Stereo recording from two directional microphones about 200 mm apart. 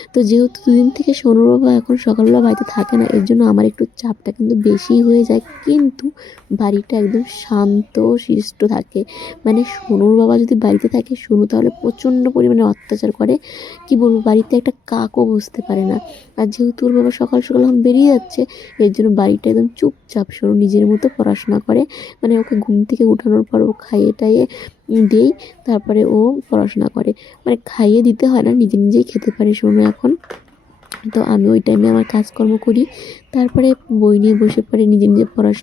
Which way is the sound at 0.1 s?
20° left (ahead or behind).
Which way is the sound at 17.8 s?
20° left (ahead or behind).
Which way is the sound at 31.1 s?
20° left (ahead or behind).